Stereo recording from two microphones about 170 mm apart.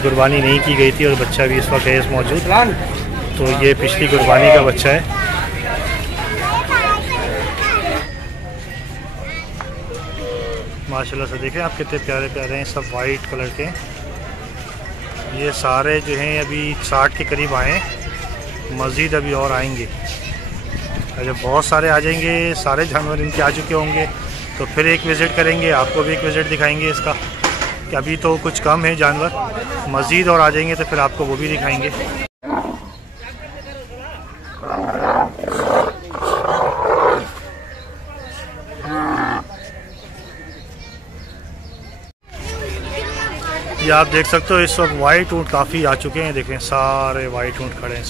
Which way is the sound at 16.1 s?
Centre (ahead or behind).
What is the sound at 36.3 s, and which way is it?
Roar, centre (ahead or behind).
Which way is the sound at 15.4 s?
Centre (ahead or behind).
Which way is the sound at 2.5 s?
20° left (ahead or behind).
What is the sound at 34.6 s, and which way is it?
Dog, centre (ahead or behind).